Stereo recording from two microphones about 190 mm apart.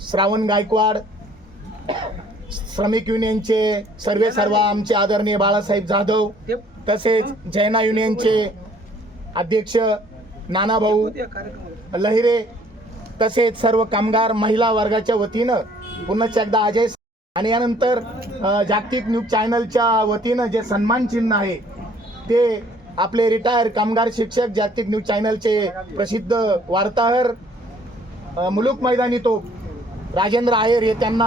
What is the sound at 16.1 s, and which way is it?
A man's voice, 25° right (ahead or behind).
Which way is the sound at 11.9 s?
20° right (ahead or behind).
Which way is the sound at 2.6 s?
20° right (ahead or behind).